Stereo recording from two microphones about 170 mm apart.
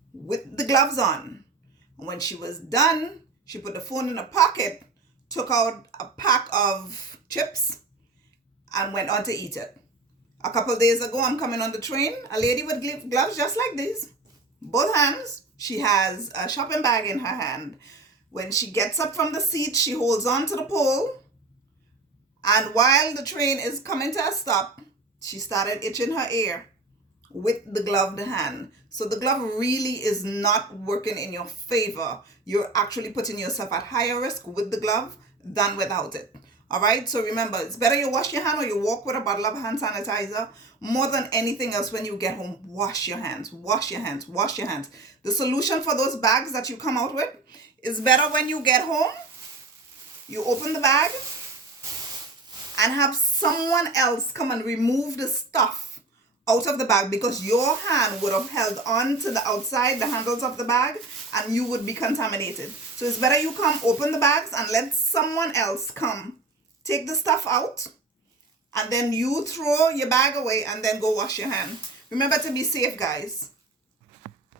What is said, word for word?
with the gloves on. And when she was done, she put the phone in her pocket, took out a pack of chips, and went on to eat it. A couple of days ago, I'm coming on the train, a lady with gloves just like these, both hands. She has a shopping bag in her hand. When she gets up from the seat, she holds on to the pole. And while the train is coming to a stop, she started itching her ear with the gloved hand. So the glove really is not working in your favor. You're actually putting yourself at higher risk with the glove than without it. All right, so remember, it's better you wash your hand or you walk with a bottle of hand sanitizer. More than anything else, when you get home, wash your hands, wash your hands, wash your hands. The solution for those bags that you come out with is better when you get home, you open the bag and have someone else come and remove the stuff out of the bag, because your hand would have held on to the outside, the handles of the bag, and you would be contaminated. So it's better you come, open the bags, and let someone else come take the stuff out, and then you throw your bag away and then go wash your hand. Remember to be safe, guys.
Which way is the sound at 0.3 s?
20° left (ahead or behind).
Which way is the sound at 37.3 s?
20° left (ahead or behind).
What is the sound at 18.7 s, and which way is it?
Speech, 15° left (ahead or behind).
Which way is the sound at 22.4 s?
20° left (ahead or behind).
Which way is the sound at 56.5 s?
20° left (ahead or behind).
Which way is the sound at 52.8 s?
20° left (ahead or behind).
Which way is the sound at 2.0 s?
20° left (ahead or behind).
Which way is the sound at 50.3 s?
20° left (ahead or behind).